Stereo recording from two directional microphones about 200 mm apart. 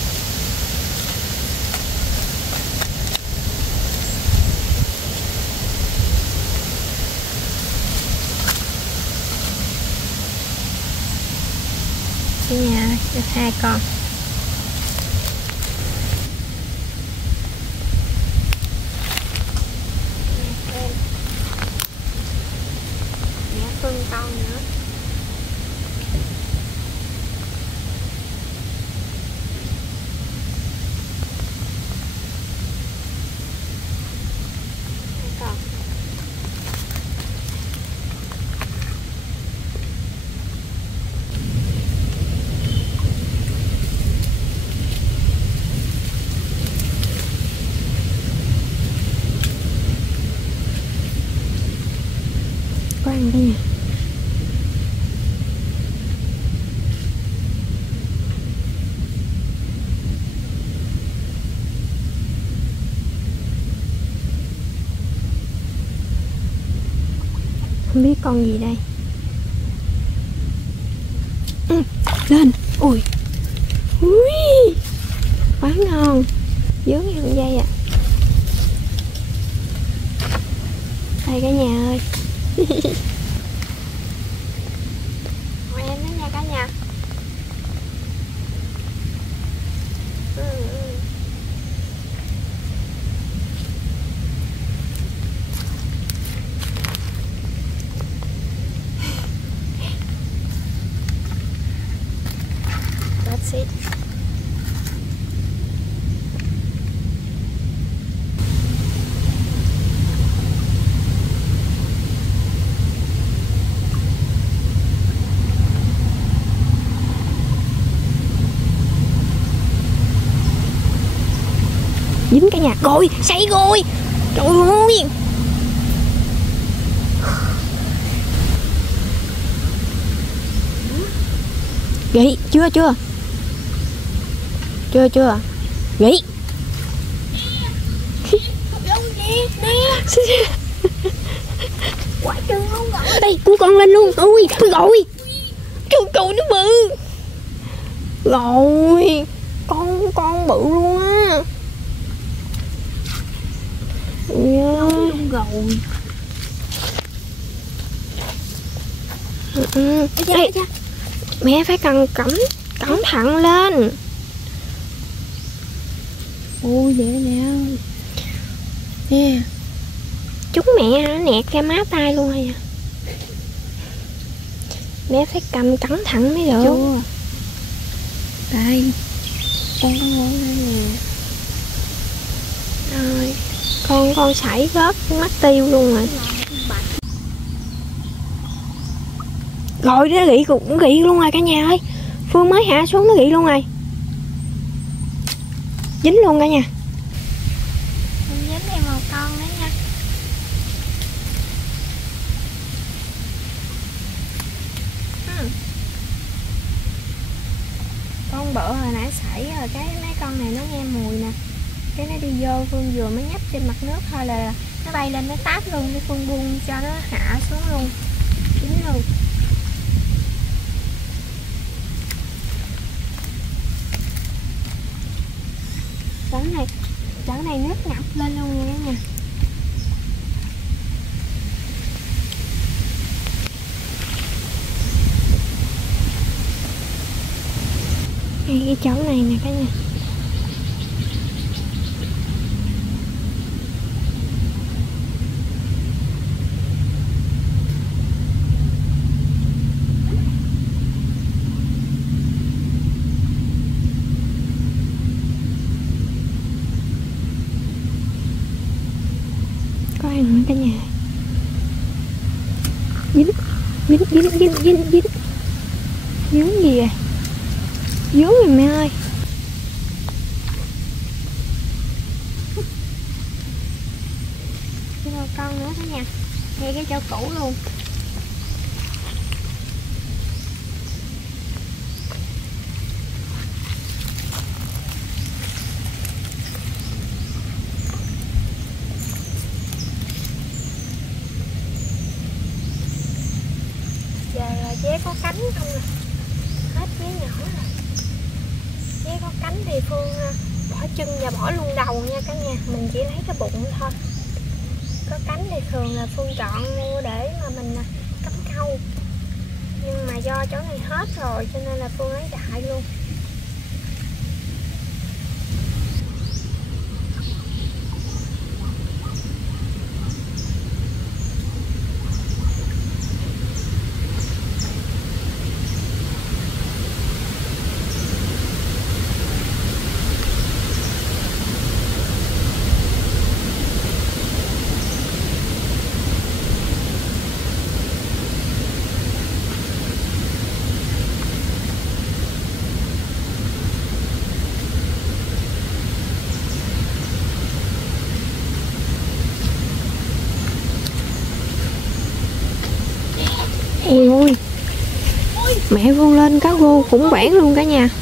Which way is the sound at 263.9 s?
5° right (ahead or behind).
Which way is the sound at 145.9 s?
5° right (ahead or behind).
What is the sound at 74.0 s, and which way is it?
A child's voice, centre (ahead or behind).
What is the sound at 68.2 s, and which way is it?
A woman's voice, 5° right (ahead or behind).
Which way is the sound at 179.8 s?
45° left (ahead or behind).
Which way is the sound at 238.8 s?
Centre (ahead or behind).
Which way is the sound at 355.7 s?
Centre (ahead or behind).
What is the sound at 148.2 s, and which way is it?
Speech, centre (ahead or behind).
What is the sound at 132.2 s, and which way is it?
Speech, centre (ahead or behind).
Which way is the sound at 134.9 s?
Centre (ahead or behind).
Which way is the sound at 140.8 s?
5° left (ahead or behind).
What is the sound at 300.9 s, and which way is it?
Speech, 5° left (ahead or behind).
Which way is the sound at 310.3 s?
10° left (ahead or behind).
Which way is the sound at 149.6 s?
15° right (ahead or behind).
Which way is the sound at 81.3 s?
5° right (ahead or behind).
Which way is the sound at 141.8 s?
5° left (ahead or behind).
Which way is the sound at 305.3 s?
5° left (ahead or behind).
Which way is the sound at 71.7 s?
Centre (ahead or behind).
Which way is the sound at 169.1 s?
65° left (ahead or behind).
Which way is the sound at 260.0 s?
Centre (ahead or behind).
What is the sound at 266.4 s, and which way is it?
Speech, 5° right (ahead or behind).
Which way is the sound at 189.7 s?
Centre (ahead or behind).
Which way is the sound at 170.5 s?
Centre (ahead or behind).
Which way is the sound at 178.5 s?
45° left (ahead or behind).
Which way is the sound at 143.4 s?
5° right (ahead or behind).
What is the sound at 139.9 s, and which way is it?
A child's voice, centre (ahead or behind).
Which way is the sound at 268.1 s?
5° right (ahead or behind).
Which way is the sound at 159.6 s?
Centre (ahead or behind).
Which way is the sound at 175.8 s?
Centre (ahead or behind).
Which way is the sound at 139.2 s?
30° left (ahead or behind).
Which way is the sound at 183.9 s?
5° right (ahead or behind).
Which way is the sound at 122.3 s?
5° right (ahead or behind).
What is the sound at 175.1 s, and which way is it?
Speech, 10° right (ahead or behind).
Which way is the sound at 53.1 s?
5° right (ahead or behind).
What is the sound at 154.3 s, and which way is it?
Speech, 5° right (ahead or behind).